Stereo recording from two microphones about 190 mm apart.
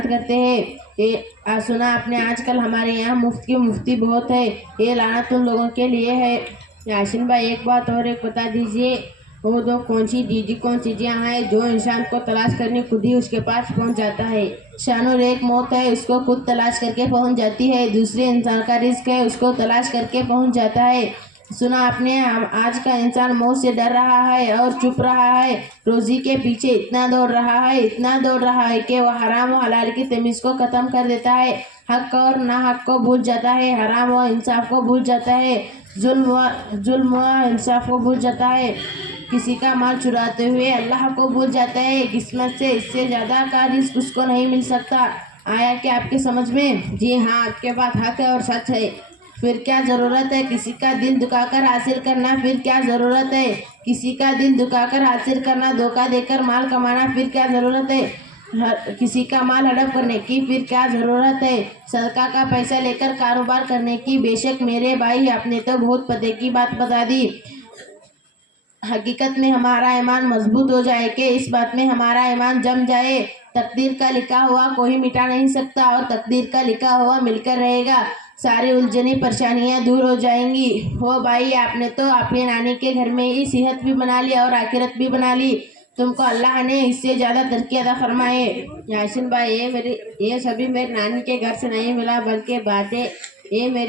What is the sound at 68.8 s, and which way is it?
A woman's voice, 45° right (ahead or behind).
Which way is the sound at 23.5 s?
45° right (ahead or behind).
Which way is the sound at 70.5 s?
45° right (ahead or behind).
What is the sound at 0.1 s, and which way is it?
Speech, 45° right (ahead or behind).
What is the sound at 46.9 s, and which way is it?
A woman's voice, 45° right (ahead or behind).